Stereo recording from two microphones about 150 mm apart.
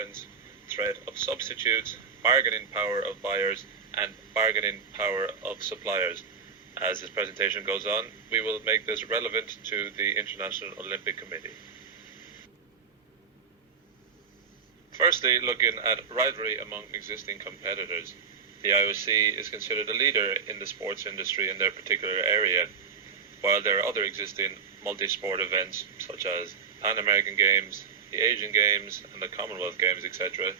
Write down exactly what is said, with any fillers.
threat of substitutes, bargaining power of buyers, and bargaining power of suppliers. As this presentation goes on, we will make this relevant to the International Olympic Committee. Firstly, looking at rivalry among existing competitors. The I O C is considered a leader in the sports industry in their particular area, while there are other existing multi-sport events such as Pan American Games, the Asian Games, and the Commonwealth Games, et cetera,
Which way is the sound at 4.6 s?
15° right (ahead or behind).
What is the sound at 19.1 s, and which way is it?
A man's voice, 20° right (ahead or behind).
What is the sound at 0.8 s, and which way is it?
Speech, 20° right (ahead or behind).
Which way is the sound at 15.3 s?
20° right (ahead or behind).